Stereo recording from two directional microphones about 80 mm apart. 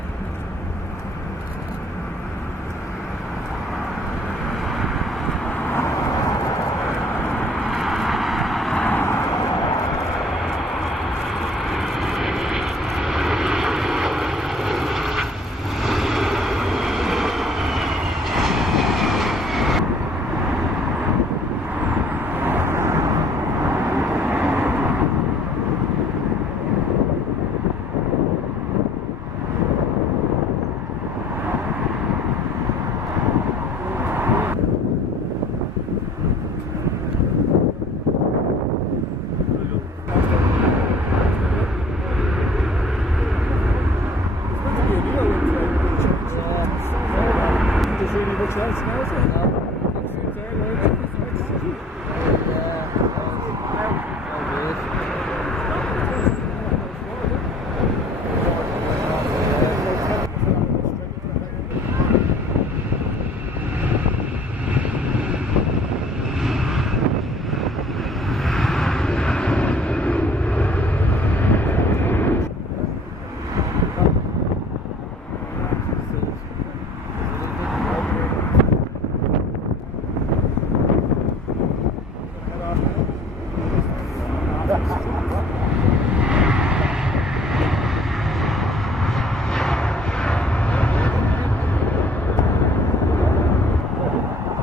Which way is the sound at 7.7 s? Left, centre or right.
Centre.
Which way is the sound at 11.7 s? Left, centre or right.
Centre.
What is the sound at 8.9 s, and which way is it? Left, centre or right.
Vehicle, left.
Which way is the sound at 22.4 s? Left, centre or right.
Right.